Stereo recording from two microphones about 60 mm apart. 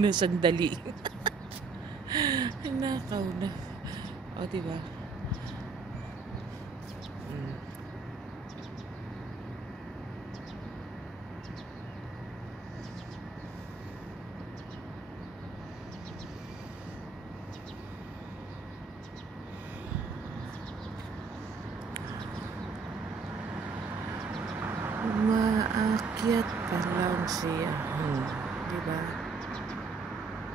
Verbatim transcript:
na sandali. Nakaw na. O, diba? Mm. Umaakyat pa lang siya. Hmm. Diba?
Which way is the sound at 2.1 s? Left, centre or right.
Right.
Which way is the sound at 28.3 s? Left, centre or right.
Right.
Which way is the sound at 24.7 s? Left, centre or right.
Right.